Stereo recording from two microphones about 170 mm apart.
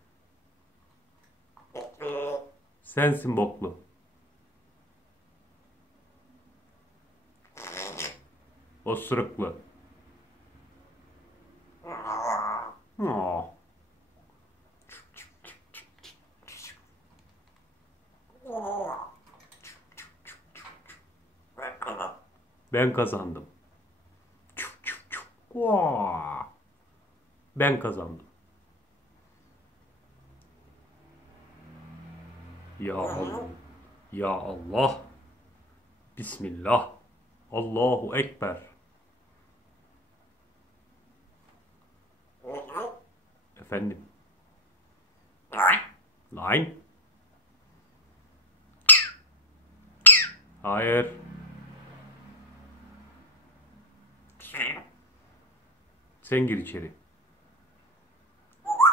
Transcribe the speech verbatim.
Sensin boklu. Osuruklu. Oh. Ben kazandım. Ben kazandım. Ya Allah. Ya Allah. Bismillah. Allahu Ekber. Efendim. Nein. Hayır. Sen gir içeri.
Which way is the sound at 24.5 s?
15° left (ahead or behind).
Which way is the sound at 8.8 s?
10° left (ahead or behind).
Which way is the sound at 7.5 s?
15° left (ahead or behind).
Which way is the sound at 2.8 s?
10° left (ahead or behind).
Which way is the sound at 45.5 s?
10° left (ahead or behind).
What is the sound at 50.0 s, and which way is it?
Squawk, 10° left (ahead or behind).